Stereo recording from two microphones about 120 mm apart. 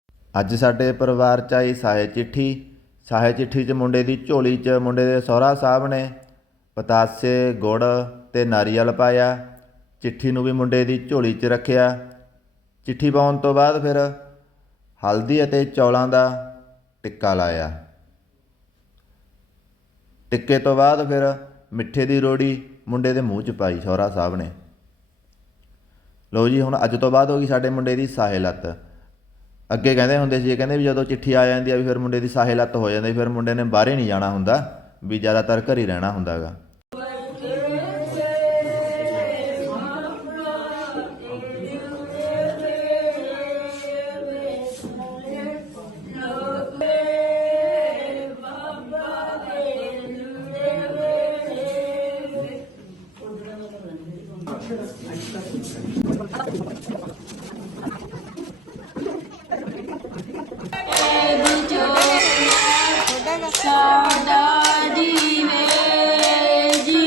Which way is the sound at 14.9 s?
20° left (ahead or behind).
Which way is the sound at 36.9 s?
Centre (ahead or behind).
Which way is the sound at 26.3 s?
15° left (ahead or behind).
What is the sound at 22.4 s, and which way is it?
A man's voice, 20° left (ahead or behind).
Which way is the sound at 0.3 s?
25° left (ahead or behind).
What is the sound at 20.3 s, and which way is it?
A man's voice, 20° left (ahead or behind).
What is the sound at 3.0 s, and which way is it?
Mantra, 15° left (ahead or behind).